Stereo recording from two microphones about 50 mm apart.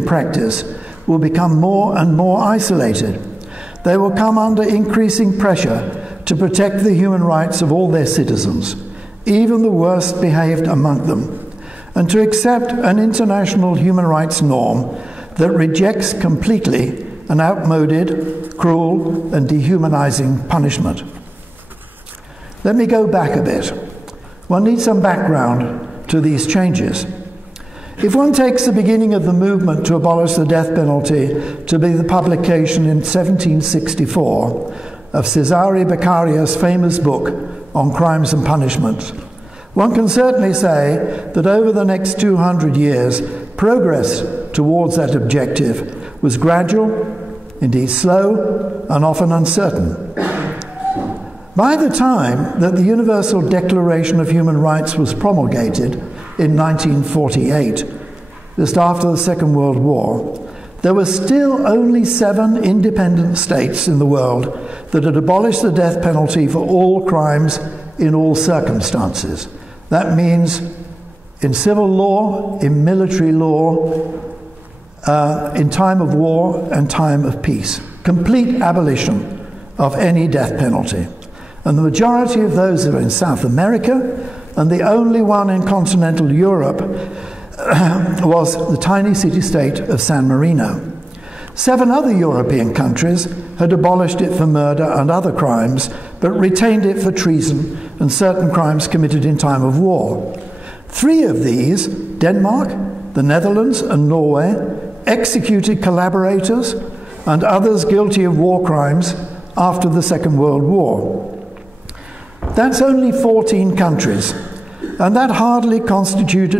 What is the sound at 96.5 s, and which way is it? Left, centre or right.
A man's voice, centre.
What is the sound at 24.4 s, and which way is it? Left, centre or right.
A man's voice, centre.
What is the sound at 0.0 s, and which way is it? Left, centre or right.
A man's voice, centre.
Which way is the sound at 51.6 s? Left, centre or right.
Centre.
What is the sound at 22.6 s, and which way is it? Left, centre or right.
A man's voice, centre.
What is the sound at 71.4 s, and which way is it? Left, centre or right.
A man's voice, centre.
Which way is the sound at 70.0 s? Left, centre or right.
Centre.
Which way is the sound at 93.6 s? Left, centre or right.
Centre.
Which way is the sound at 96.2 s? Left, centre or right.
Centre.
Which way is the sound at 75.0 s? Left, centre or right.
Centre.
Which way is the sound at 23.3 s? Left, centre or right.
Centre.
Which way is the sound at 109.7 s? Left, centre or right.
Right.